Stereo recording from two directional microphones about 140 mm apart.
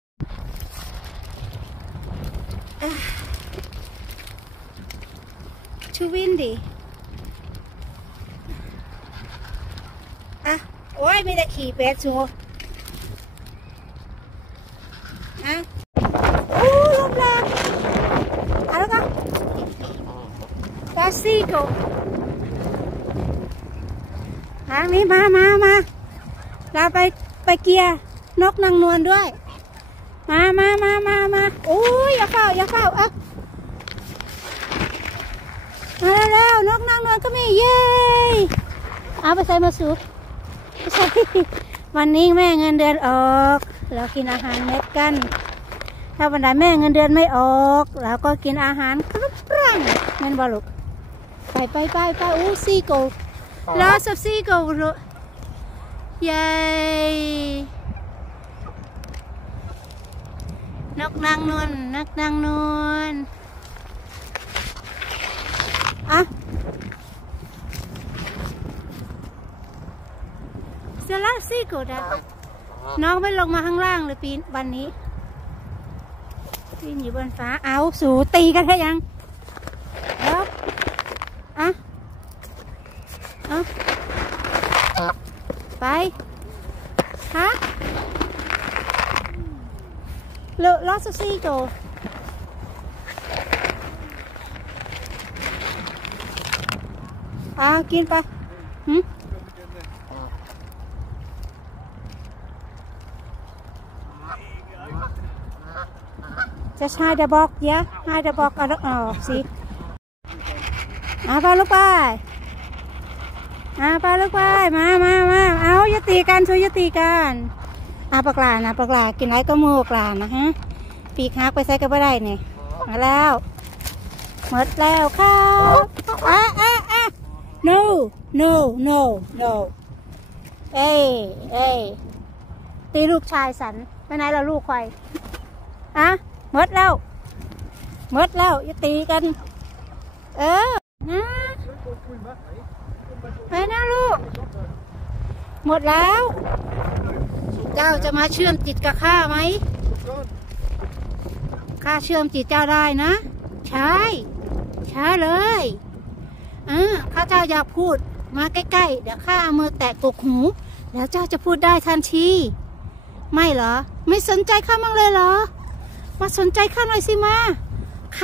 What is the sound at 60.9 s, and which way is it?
Speech, centre (ahead or behind).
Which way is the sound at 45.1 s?
40° left (ahead or behind).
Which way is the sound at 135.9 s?
5° right (ahead or behind).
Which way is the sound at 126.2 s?
35° right (ahead or behind).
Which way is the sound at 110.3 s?
55° right (ahead or behind).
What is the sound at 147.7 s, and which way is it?
Speech, 20° right (ahead or behind).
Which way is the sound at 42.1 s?
10° right (ahead or behind).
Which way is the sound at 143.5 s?
5° right (ahead or behind).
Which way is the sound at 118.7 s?
35° right (ahead or behind).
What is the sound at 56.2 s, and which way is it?
Speech, 5° left (ahead or behind).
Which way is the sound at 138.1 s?
15° right (ahead or behind).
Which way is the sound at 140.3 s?
10° right (ahead or behind).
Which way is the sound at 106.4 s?
15° right (ahead or behind).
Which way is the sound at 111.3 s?
30° right (ahead or behind).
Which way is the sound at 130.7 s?
25° right (ahead or behind).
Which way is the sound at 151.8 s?
20° right (ahead or behind).